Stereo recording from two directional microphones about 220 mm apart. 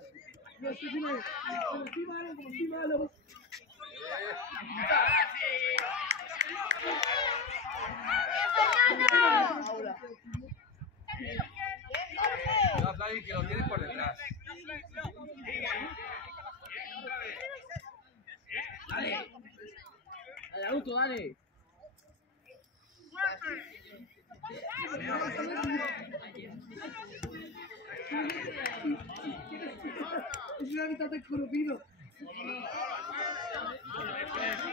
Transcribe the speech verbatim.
Que lo tiene por detrás. Dale. Dale, auto, dale. Es una mitad de corrompido.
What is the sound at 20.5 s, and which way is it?
Speech, 50° left (ahead or behind).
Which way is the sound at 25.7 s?
50° left (ahead or behind).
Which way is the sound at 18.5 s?
45° left (ahead or behind).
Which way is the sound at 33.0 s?
20° right (ahead or behind).